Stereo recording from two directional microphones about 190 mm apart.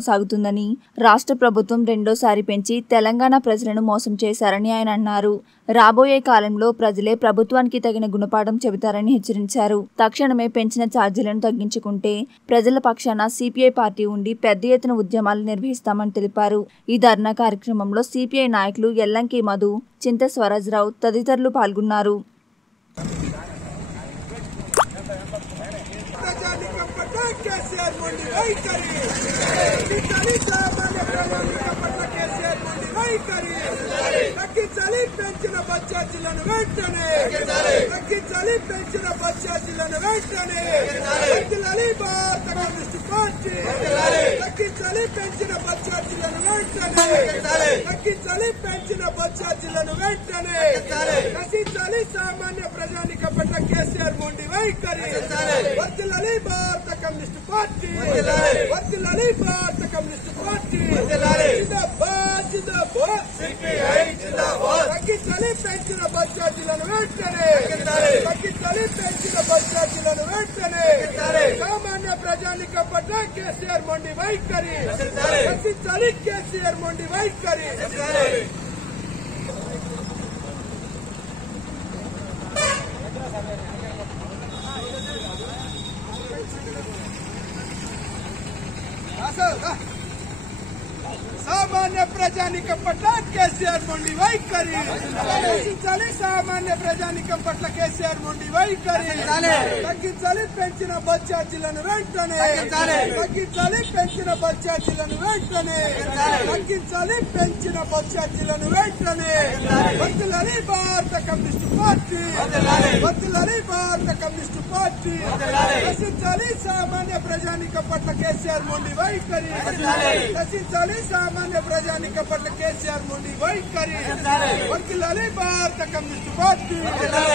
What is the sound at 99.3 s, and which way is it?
Speech, 5° left (ahead or behind).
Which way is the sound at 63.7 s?
Centre (ahead or behind).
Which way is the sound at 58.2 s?
Centre (ahead or behind).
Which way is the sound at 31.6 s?
10° right (ahead or behind).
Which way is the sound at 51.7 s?
10° right (ahead or behind).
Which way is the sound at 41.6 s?
15° right (ahead or behind).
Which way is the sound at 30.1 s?
30° right (ahead or behind).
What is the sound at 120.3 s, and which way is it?
Speech, 10° right (ahead or behind).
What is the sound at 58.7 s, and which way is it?
Speech, 10° right (ahead or behind).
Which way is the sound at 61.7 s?
10° right (ahead or behind).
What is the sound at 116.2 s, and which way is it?
Speech, 15° right (ahead or behind).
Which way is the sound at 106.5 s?
15° right (ahead or behind).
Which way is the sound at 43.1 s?
15° right (ahead or behind).